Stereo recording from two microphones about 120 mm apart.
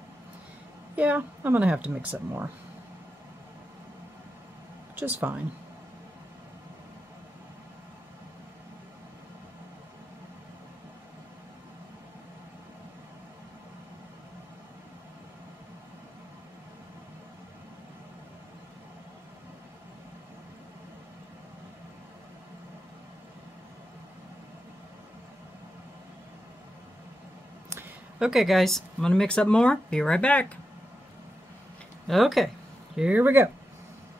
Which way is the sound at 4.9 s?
15° right (ahead or behind).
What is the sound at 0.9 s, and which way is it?
Speech, 10° right (ahead or behind).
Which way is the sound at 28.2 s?
Centre (ahead or behind).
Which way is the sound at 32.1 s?
Centre (ahead or behind).